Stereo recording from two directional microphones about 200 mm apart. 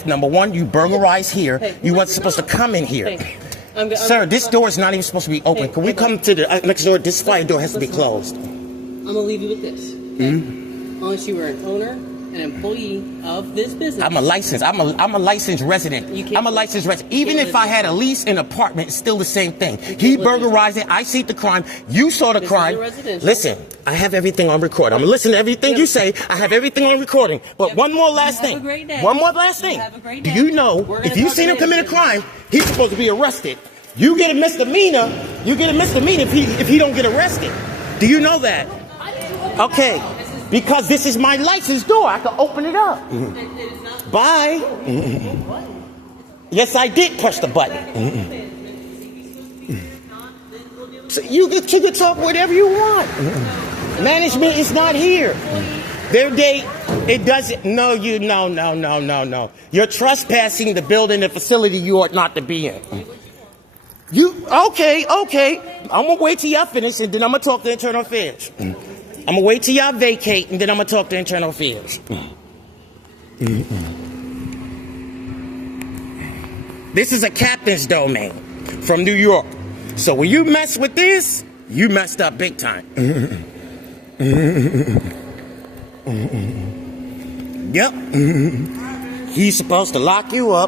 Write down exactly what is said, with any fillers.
Number one, you burglarize here. Hey, you weren't supposed to come in here. Hey, I'm, I'm, Sir, this door is not even supposed to be open. Hey, Can we hey, come to the uh, next door? This fire door has to be closed. I'm going to leave you with this. Okay? Mm-hmm. Unless you were an owner, an employee of this business. I'm a licensed. I'm a, I'm a licensed resident. I'm a licensed resident. Even if I had a lease in an apartment, it's still the same thing. He burglarized it. I see the crime. You saw the crime. Listen, I have everything on record. I'm going to listen to everything you say. I have everything on recording. But one more last thing. One more last thing. Do you know if you've seen him commit a crime, he's supposed to be arrested? You get a misdemeanor. You get a misdemeanor if he if he don't get arrested. Do you know that? Okay. Because this is my licensed door. I can open it up. Mm-hmm. Bye. Mm-hmm. Yes, I did push the button. Mm-hmm. So you can, you can talk whatever you want. Mm-hmm. Management is not here. Mm-hmm. Their day, it doesn't. No, you, no, no, no, no, no. You're trespassing the building and facility you ought not to be in. Mm-hmm. You, okay, okay. I'm going to wait till y'all finish and then I'm going to talk to Internal Affairs. Mm-hmm. I'm going to wait till y'all vacate, and then I'm going to talk to Internal Affairs. Mm-mm. This is a captain's domain from New York. So when you mess with this, you messed up big time. Mm-mm. Mm-mm. Mm-mm. Yep. Mm-mm. He's supposed to lock you up.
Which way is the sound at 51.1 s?
40° left (ahead or behind).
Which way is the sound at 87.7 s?
50° left (ahead or behind).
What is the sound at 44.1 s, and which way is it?
Speech, 35° left (ahead or behind).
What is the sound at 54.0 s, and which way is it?
A man's voice, 35° left (ahead or behind).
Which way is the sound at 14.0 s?
50° left (ahead or behind).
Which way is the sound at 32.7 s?
30° left (ahead or behind).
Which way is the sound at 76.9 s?
40° left (ahead or behind).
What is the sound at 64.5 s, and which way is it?
A woman's voice, centre (ahead or behind).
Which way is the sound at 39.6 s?
15° left (ahead or behind).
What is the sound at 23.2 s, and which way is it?
Speech, 55° left (ahead or behind).